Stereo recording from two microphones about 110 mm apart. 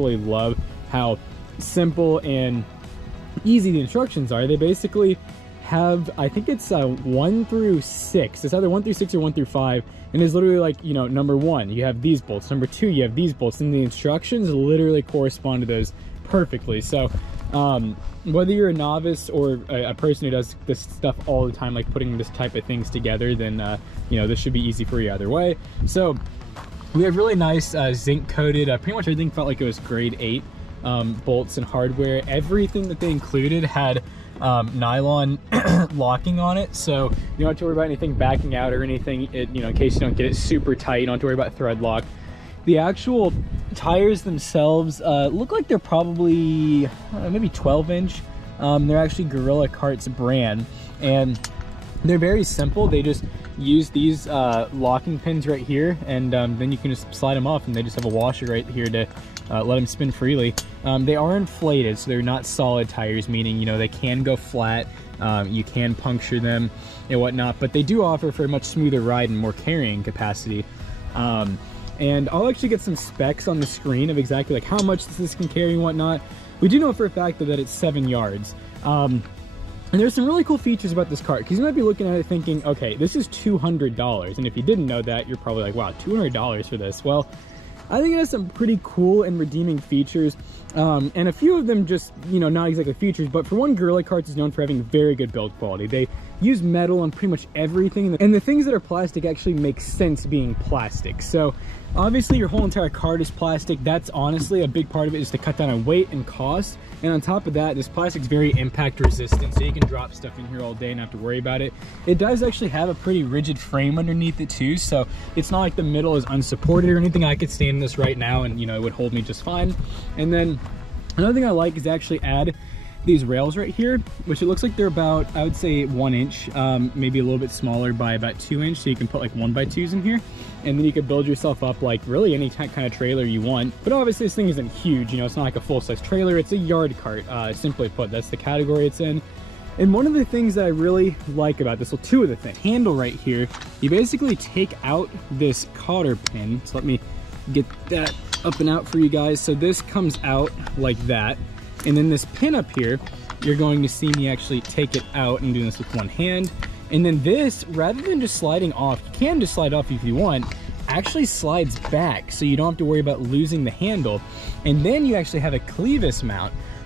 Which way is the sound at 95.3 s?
40° right (ahead or behind).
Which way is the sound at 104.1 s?
40° right (ahead or behind).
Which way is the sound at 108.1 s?
25° left (ahead or behind).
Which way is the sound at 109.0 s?
Centre (ahead or behind).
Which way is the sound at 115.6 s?
45° right (ahead or behind).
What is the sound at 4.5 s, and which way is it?
Speech, 30° left (ahead or behind).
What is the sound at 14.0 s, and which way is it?
Speech, 70° right (ahead or behind).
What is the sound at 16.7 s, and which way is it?
Speech, 40° right (ahead or behind).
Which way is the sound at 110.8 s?
55° right (ahead or behind).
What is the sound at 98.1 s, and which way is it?
Speech, 60° right (ahead or behind).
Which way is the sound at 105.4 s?
45° right (ahead or behind).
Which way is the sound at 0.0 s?
20° right (ahead or behind).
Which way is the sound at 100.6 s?
50° right (ahead or behind).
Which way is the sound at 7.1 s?
25° left (ahead or behind).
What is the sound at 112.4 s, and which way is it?
Speech, 25° left (ahead or behind).